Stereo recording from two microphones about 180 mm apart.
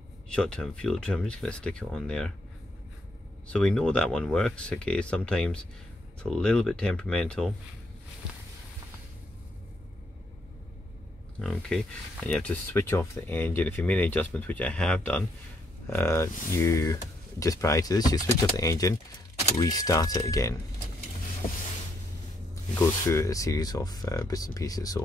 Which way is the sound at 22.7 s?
15° left (ahead or behind).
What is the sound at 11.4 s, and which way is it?
Speech, centre (ahead or behind).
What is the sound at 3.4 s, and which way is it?
Speech, 5° left (ahead or behind).